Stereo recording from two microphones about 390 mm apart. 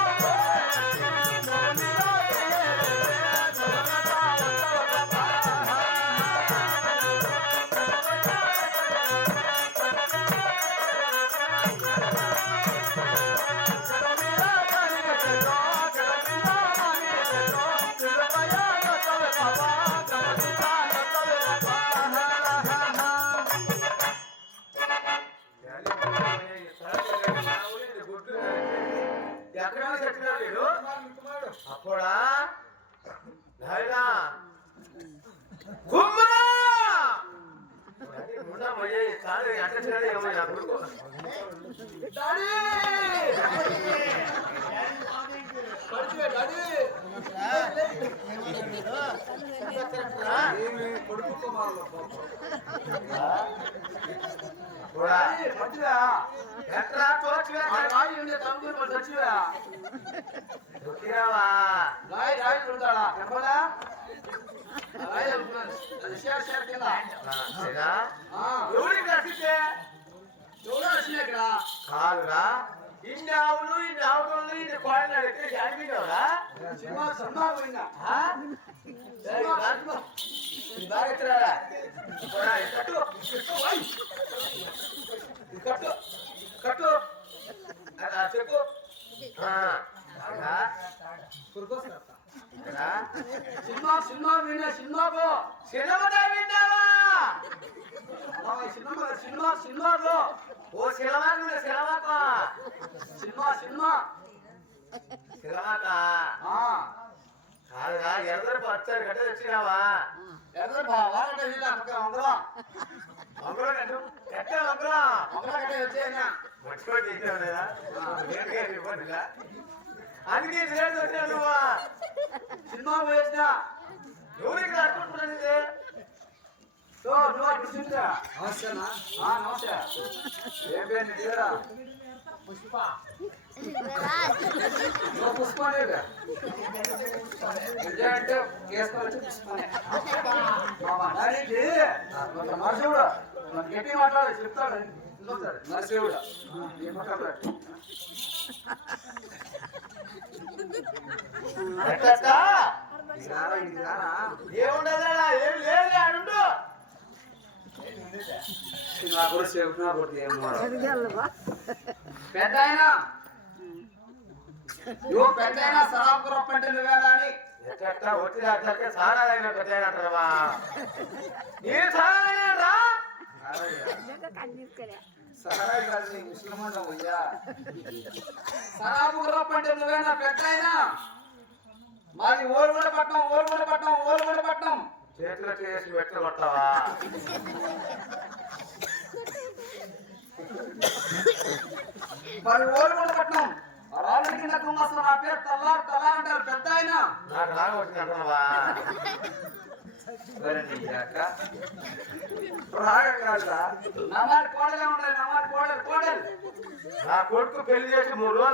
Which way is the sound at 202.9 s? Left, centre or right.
Centre.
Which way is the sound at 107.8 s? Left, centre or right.
Centre.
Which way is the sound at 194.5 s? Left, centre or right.
Centre.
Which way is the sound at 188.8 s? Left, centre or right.
Centre.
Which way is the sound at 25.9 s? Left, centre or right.
Centre.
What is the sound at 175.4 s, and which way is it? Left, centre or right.
Speech, centre.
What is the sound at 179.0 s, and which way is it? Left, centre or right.
A man's voice, centre.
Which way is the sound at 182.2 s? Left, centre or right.
Centre.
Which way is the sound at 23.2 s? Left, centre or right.
Centre.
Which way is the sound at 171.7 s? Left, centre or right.
Centre.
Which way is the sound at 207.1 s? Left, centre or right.
Centre.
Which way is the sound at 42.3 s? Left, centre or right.
Centre.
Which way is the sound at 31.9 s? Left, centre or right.
Centre.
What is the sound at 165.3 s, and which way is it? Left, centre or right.
A man's voice, centre.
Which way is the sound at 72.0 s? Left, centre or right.
Centre.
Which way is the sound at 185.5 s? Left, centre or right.
Centre.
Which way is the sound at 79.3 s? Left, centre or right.
Centre.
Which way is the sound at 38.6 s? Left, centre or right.
Centre.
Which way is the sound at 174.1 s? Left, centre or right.
Centre.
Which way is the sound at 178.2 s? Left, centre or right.
Left.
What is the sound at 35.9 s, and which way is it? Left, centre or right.
Cat, centre.